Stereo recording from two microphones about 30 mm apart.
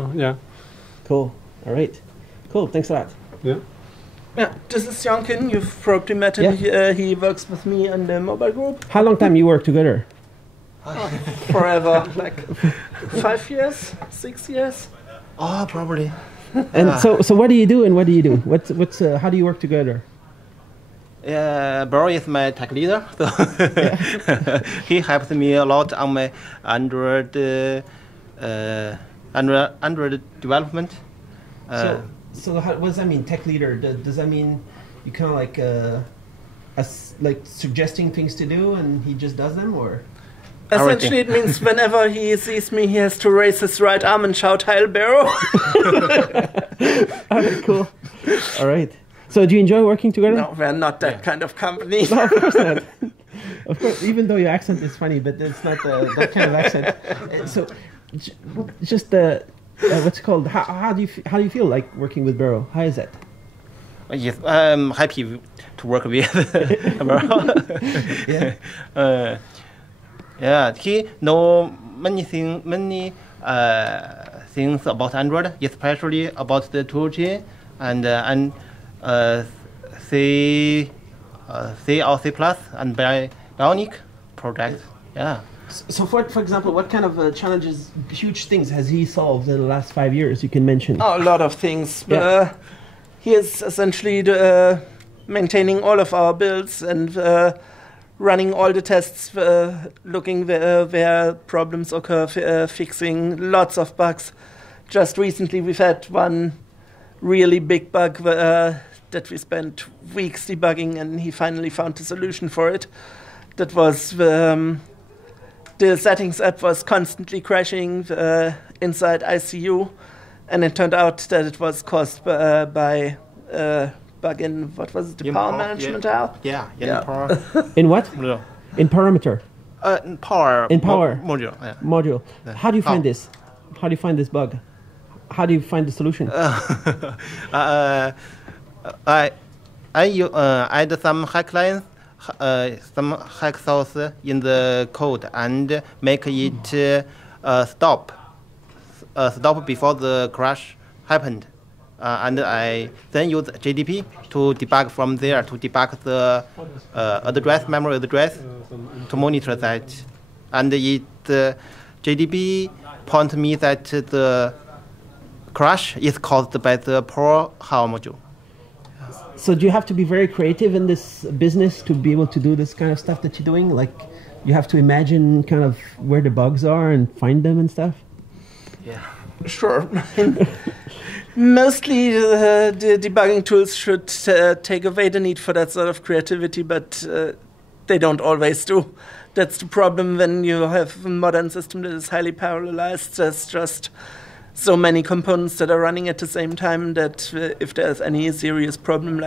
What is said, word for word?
yeah. Cool. All right. Cool. Thanks a lot. Yeah. Yeah. This is Jankin. You've probably met him. Yeah. Uh, he works with me in the mobile group. How long time you work together? Oh, forever. Like five years, six years. Oh, probably. And ah. so, so what do you do and what do you do? What's, what's, uh, how do you work together? Yeah, Bro is my tech leader. So he helps me a lot on my Android, uh, uh, Android, Android development. Uh, so, so how, what does that mean, tech leader? Does that mean you kind of like, uh, as, like suggesting things to do and he just does them, or? Essentially, it means whenever he sees me, he has to raise his right arm and shout, "Heil Barrow!" All right, cool. All right. So, do you enjoy working together? No, we're not that yeah. kind of company. No, of course not. Of course, even though your accent is funny, but it's not uh, that kind of accent. Uh, so, j just uh, uh, what's it called? How, how do you f how do you feel like working with Barrow? How is that? Yes, I'm happy to work with Barrow. Yeah. Uh, Yeah, he knows many things, many uh, things about Android, especially about the toolchain and uh, and uh, C, uh, C or C plus and Bionic project. Yeah. So, for for example, what kind of uh, challenges, huge things, has he solved in the last five years? You can mention. Oh, a lot of things. Yeah. Uh, he is essentially the, uh, maintaining all of our builds and. Uh, running all the tests, uh, looking where, where problems occur, uh, fixing lots of bugs. Just recently we've had one really big bug uh, that we spent weeks debugging, and he finally found a solution for it. That was um, the settings app was constantly crashing uh, inside I C U, and it turned out that it was caused by, uh, by uh, bug in, what was it, the in power management yeah. app? Yeah, yeah, yeah. In power. In what? Yeah. In parameter? Uh, in power. In power. Mo module. Yeah. Module. Yeah. How do you find oh. this? How do you find this bug? How do you find the solution? Uh, uh, I, I uh, add some hack lines, uh, some hack source in the code and make it uh, stop, uh, stop before the crash happened. Uh, and I then use J D P to debug from there, to debug the uh, address, memory address, to monitor that. And it, uh, J D P points me that the crash is caused by the poor H A W module. So do you have to be very creative in this business to be able to do this kind of stuff that you're doing? Like, you have to imagine kind of where the bugs are and find them and stuff? Yeah, sure. Mostly uh, the debugging tools should uh, take away the need for that sort of creativity, but uh, they don't always do. That's the problem when you have a modern system that is highly parallelized. There's just so many components that are running at the same time that uh, if there's any serious problem like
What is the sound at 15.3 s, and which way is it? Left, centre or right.
A man's voice, centre.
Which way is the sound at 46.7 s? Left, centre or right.
Left.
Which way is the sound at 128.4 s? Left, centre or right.
Centre.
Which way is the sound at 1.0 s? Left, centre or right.
Left.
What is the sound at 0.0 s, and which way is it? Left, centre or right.
Speech, left.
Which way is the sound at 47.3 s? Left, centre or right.
Left.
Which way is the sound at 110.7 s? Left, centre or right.
Left.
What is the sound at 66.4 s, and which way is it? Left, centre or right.
Speech, right.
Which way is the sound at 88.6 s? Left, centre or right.
Centre.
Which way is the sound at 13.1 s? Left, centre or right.
Left.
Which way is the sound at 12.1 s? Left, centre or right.
Left.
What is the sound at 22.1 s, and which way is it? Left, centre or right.
Speech, centre.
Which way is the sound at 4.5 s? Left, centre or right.
Centre.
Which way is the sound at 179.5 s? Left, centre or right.
Left.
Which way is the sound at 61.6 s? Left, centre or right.
Left.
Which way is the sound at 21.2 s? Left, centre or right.
Centre.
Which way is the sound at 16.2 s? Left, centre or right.
Centre.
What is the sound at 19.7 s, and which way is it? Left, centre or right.
Speech, left.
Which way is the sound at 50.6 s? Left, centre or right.
Left.